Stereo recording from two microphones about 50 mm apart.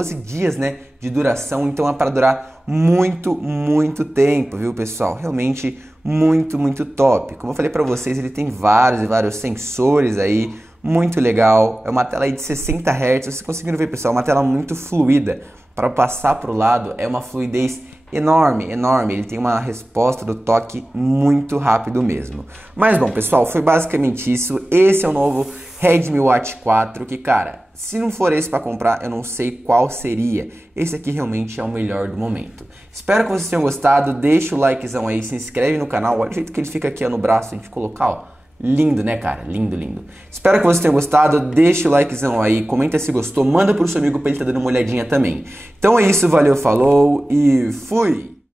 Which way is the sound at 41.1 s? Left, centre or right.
Right.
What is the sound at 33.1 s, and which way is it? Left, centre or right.
Speech, right.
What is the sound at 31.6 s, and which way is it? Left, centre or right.
Speech, right.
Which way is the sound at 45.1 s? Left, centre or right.
Right.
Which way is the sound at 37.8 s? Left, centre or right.
Right.